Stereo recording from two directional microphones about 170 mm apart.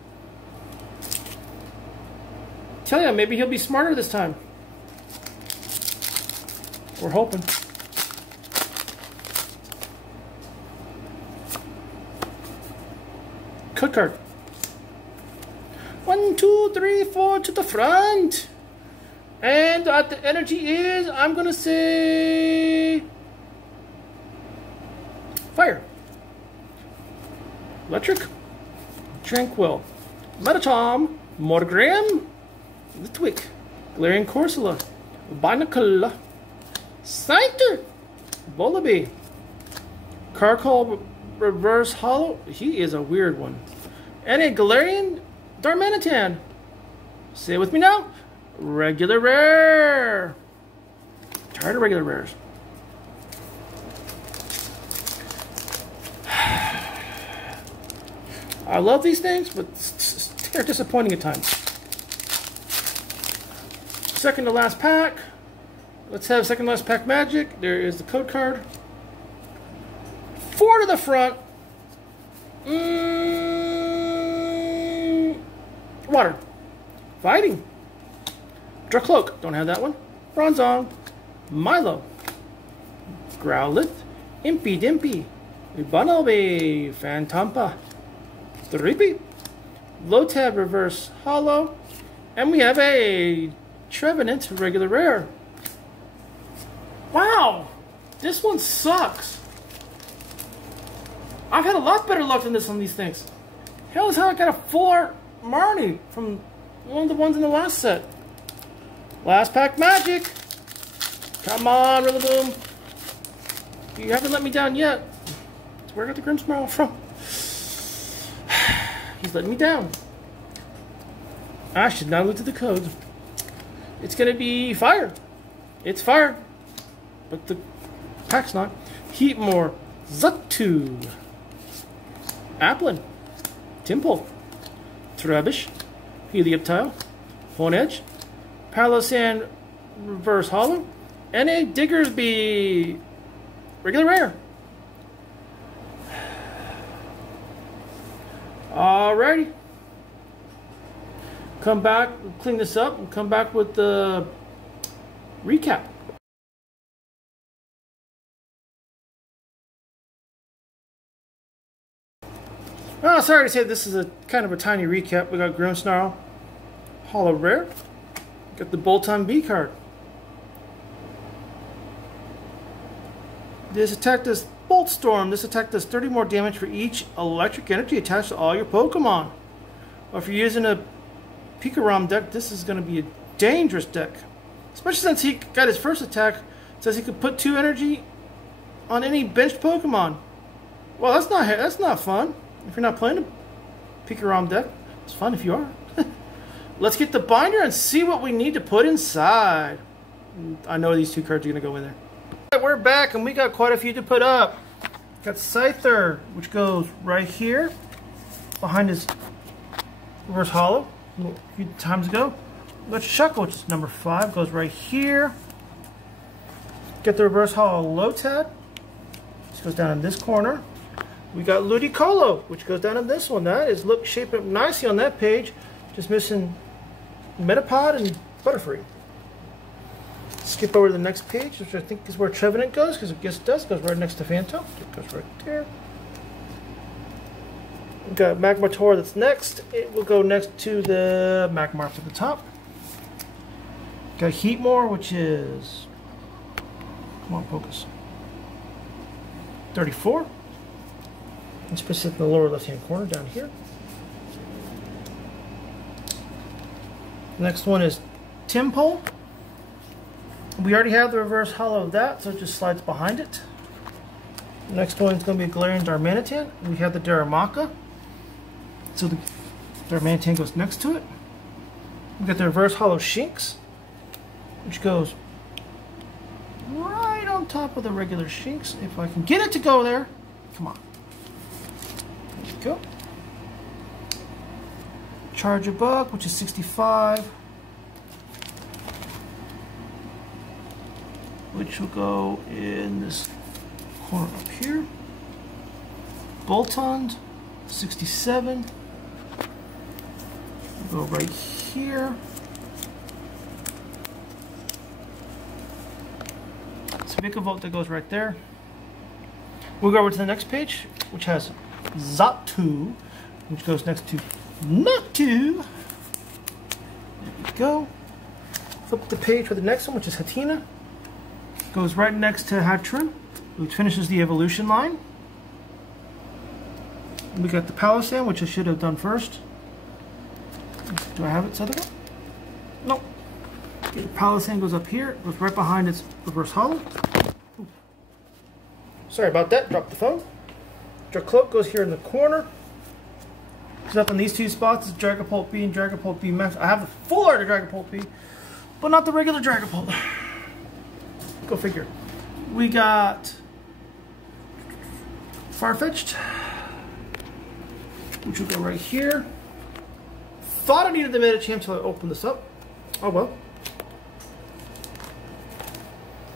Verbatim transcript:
Tell you, maybe he'll be smarter this time. We're hoping. Cut card. One, two, three, four to the front. And uh, the energy is, I'm going to say, fire. Electric. Tranquil. Metatom. Morgrem. Litwick. Galarian Corsola. Binacle. Scyther. Volibee. Carkol Reverse Hollow. He is a weird one. And a Galarian Darmanitan. Say it with me now. Regular rare. Tired of regular rares. I love these things, but they're disappointing at times. Second to last pack. Let's have second to last pack magic. There is the code card. Four to the front. Mm, water. Fighting. Dracloak. Don't have that one. Bronzong. Milo. Growlithe. Impy Dimpy. Bunnelby. Phantompa. Threepy. Lotad Reverse Hollow. And we have a Trevenant regular rare. Wow! This one sucks. I've had a lot better luck than this on these things. Hell is how I got a full art Marnie from one of the ones in the last set. Last pack magic. Come on, Rillaboom. You haven't let me down yet. That's where I got the Grimmsnarl from. He's letting me down. I should not look at the code. It's going to be fire. It's fire. But the pack's not. Heatmore. Zatu. Applin. Timple. Trubbish. Helioptile. Honedge. Palossand Reverse Hollow. And a Diggersby regular rare. Alrighty. Come back, clean this up, and come back with the recap. Oh, sorry to say this is a kind of a tiny recap. We got Grimmsnarl, Hollow Rare. Got the Bolton B card. This attack does Bolt Storm. This attack does thirty more damage for each electric energy attached to all your Pokemon. Or if you're using a Pikarom deck, this is going to be a dangerous deck. Especially since he got his first attack, says he could put two energy on any benched Pokemon. Well, that's not that's not fun. If you're not playing a P K ROM deck, it's fun if you are. Let's get the binder and see what we need to put inside. I know these two cards are going to go in there. Right, we're back, and we got quite a few to put up. Got Scyther, which goes right here, behind his reverse hollow a few times ago. We got Shuckle, which is number five, goes right here. Get the reverse hollow Lotad, which goes down in this corner. We got Ludicolo, which goes down in this one. That is look shaping up nicely on that page. Just missing Metapod and Butterfree. Skip over to the next page, which I think is where Trevenant goes, because I guess it does. It goes right next to Phantom. It goes right there. We've got Magmar that's next. It will go next to the Magmar at the top. Got Heatmor, which is, come on, focus, thirty-four. It's specific in the lower left-hand corner down here. Next one is Tympole. We already have the reverse hollow of that, so it just slides behind it. Next one is going to be Galarian Darmanitan. We have the Darumaka, so the Darmanitan goes next to it. We got the reverse hollow Shinx, which goes right on top of the regular Shinx. If I can get it to go there, come on. There we go. Charjabug, which is sixty-five, which will go in this corner up here. Boltund, sixty-seven, we'll go right here. So Vikavolt that goes right there. We'll go over to the next page, which has Xatu, which goes next to Natu. There we go. Flip the page for the next one, which is Hatenna. Goes right next to Hatterene, which finishes the evolution line. We got the Palossand, which I should have done first. Do I have it set up? Nope. Okay, the Palossand goes up here, goes right behind its reverse hollow. Ooh. Sorry about that, dropped the phone. Dracloak goes here in the corner. It's up in these two spots is Dragapult B and Dragapult B Max. I have the full art of Dragapult B, but not the regular Dragapult. Go figure. We got Farfetch'd, which will go right here. Thought I needed the Medicham until I opened this up. Oh well.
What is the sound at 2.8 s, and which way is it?
Speech, 10° left (ahead or behind).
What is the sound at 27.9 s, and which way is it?
Speech, 5° left (ahead or behind).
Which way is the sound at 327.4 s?
Centre (ahead or behind).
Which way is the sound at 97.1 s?
10° left (ahead or behind).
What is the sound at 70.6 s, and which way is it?
Speech, centre (ahead or behind).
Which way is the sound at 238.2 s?
10° left (ahead or behind).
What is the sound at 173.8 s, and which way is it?
Speech, centre (ahead or behind).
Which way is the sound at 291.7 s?
5° left (ahead or behind).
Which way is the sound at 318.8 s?
15° left (ahead or behind).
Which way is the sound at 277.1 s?
5° left (ahead or behind).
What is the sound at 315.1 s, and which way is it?
Speech, centre (ahead or behind).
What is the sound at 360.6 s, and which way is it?
Speech, 25° left (ahead or behind).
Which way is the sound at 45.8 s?
5° left (ahead or behind).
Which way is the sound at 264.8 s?
10° left (ahead or behind).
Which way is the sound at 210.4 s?
10° left (ahead or behind).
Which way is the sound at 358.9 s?
15° left (ahead or behind).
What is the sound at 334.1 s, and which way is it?
Speech, 10° right (ahead or behind).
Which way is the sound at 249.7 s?
Centre (ahead or behind).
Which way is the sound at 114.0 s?
5° left (ahead or behind).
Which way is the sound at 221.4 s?
10° left (ahead or behind).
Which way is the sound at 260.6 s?
10° right (ahead or behind).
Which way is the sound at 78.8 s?
5° left (ahead or behind).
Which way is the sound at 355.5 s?
10° left (ahead or behind).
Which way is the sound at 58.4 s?
5° left (ahead or behind).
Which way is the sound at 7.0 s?
Centre (ahead or behind).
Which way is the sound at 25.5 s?
Centre (ahead or behind).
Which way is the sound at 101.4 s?
10° left (ahead or behind).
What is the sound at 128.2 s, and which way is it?
Speech, centre (ahead or behind).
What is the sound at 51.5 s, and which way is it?
Speech, 5° left (ahead or behind).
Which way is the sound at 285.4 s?
15° left (ahead or behind).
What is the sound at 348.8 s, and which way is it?
Speech, 15° left (ahead or behind).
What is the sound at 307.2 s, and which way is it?
Speech, 5° left (ahead or behind).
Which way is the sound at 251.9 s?
10° right (ahead or behind).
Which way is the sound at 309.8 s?
Centre (ahead or behind).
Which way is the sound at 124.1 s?
Centre (ahead or behind).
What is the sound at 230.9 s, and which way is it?
Speech, 15° left (ahead or behind).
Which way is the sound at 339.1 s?
5° left (ahead or behind).